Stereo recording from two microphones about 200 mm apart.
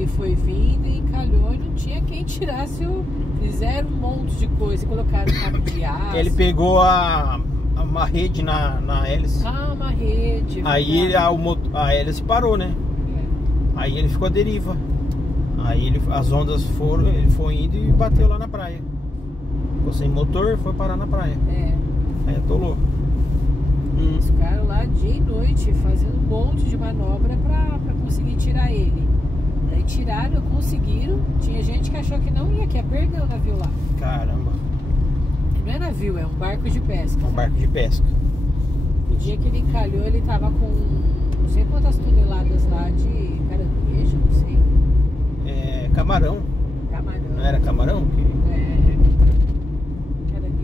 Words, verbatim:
E foi vindo e calhou, não tinha quem tirasse o... Fizeram um monte de coisa, colocaram cabo de aço. Ele pegou a, a uma rede na, na hélice. Ah, uma rede. Aí ele, a, a hélice parou, né? É. Aí ele ficou à deriva. Aí ele, as ondas foram, ele foi indo e bateu lá na praia. Ficou sem motor, foi parar na praia. É. Aí atolou. Hum. Eles ficaram lá dia e noite fazendo um monte de manobra pra, pra conseguir tirar ele. Daí tiraram, conseguiram. Tinha gente que achou que não ia, que ia perder o navio lá. Caramba. Não é navio, é um barco de pesca. Um né? barco de pesca. O dia que ele encalhou, ele tava com não sei quantas toneladas lá de caranguejo, não sei. É, camarão. Camarão. Não era camarão? Que... É.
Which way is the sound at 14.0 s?
20° left (ahead or behind).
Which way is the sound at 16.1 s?
20° left (ahead or behind).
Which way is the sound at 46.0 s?
20° left (ahead or behind).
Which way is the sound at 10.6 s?
20° left (ahead or behind).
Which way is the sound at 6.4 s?
20° left (ahead or behind).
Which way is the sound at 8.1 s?
20° left (ahead or behind).